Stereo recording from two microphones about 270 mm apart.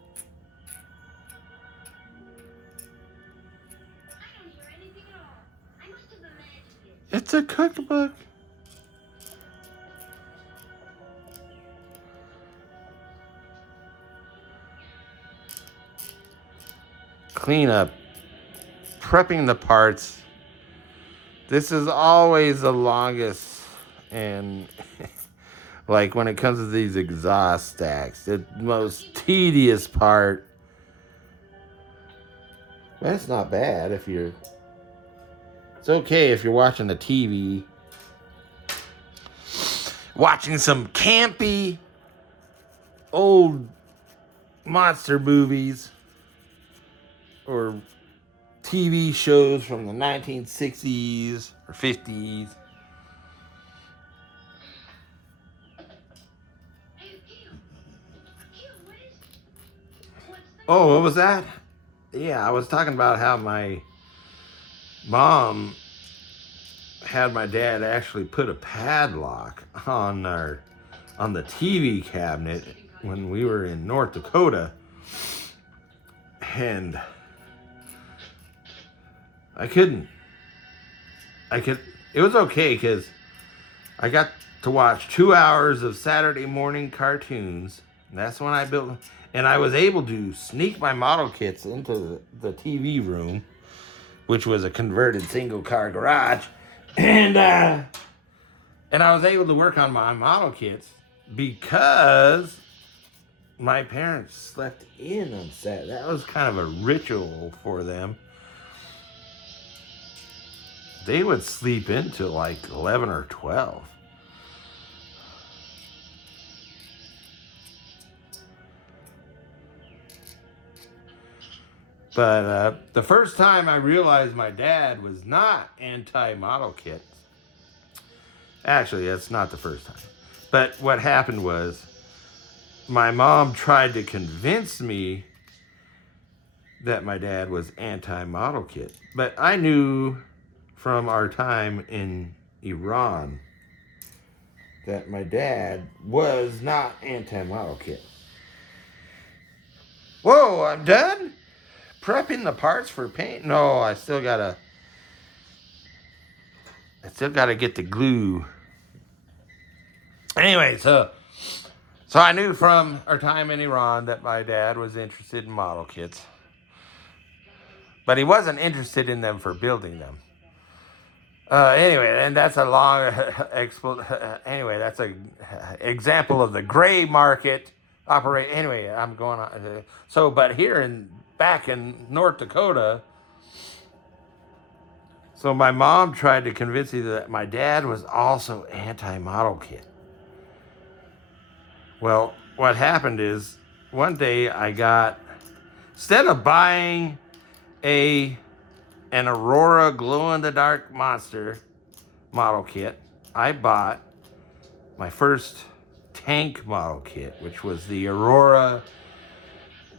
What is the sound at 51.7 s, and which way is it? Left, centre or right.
Speech, centre.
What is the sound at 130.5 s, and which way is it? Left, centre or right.
Speech, centre.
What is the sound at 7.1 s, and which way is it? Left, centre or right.
Speech, centre.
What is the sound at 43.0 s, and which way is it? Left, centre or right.
Speech, centre.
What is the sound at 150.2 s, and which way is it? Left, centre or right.
Speech, centre.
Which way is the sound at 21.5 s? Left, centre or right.
Centre.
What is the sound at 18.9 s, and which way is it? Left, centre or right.
Speech, centre.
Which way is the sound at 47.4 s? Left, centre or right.
Centre.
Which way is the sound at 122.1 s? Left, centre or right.
Centre.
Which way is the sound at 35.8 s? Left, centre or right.
Centre.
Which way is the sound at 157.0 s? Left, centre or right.
Centre.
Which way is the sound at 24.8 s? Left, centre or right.
Centre.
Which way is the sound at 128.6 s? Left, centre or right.
Centre.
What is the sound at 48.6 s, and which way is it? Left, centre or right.
Speech, centre.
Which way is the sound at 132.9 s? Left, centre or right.
Centre.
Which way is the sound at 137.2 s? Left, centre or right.
Centre.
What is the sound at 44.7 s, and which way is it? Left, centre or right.
Speech, centre.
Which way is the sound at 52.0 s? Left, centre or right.
Centre.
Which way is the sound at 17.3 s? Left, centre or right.
Centre.